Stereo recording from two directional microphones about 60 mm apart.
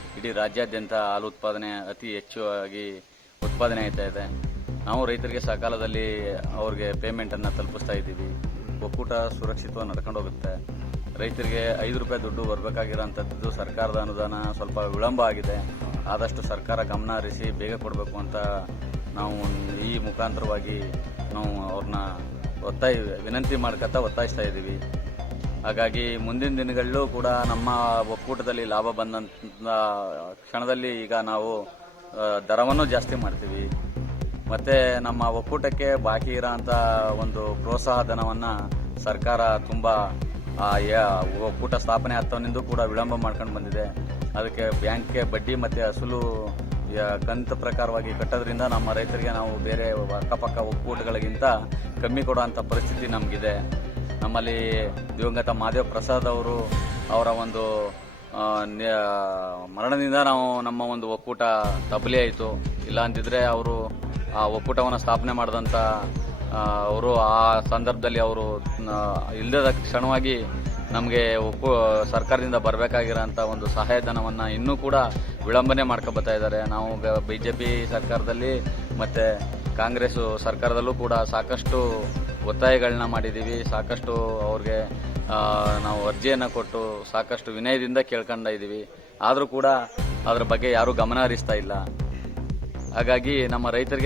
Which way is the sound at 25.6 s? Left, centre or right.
Left.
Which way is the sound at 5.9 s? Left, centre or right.
Left.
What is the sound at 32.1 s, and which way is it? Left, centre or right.
Speech, left.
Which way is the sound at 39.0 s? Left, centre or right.
Left.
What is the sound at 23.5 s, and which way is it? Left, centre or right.
Speech, left.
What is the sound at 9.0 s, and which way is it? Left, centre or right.
Speech, left.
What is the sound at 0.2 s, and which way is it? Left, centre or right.
Speech, left.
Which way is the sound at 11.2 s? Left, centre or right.
Left.